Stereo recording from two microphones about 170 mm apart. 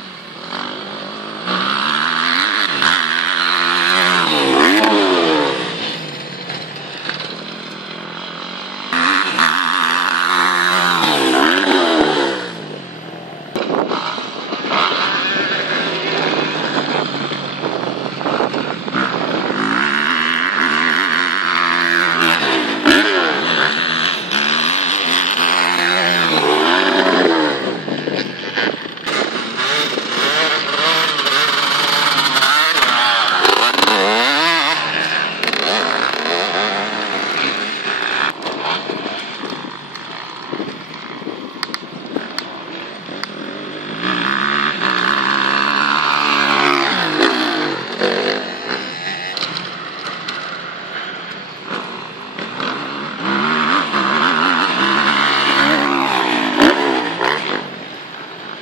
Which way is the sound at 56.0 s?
10° left (ahead or behind).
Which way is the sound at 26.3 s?
20° left (ahead or behind).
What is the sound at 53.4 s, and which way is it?
Vehicle, 30° left (ahead or behind).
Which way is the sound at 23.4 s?
35° left (ahead or behind).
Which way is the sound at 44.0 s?
45° left (ahead or behind).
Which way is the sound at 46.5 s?
Centre (ahead or behind).